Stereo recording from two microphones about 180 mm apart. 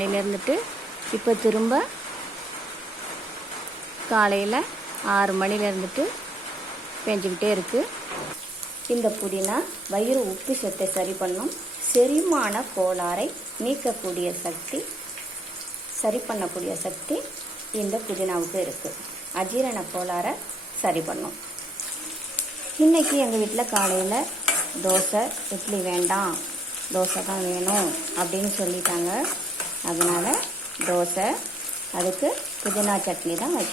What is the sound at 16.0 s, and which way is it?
Speech, centre (ahead or behind).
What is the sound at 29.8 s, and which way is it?
Stir, centre (ahead or behind).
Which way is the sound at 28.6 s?
Centre (ahead or behind).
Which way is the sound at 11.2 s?
5° right (ahead or behind).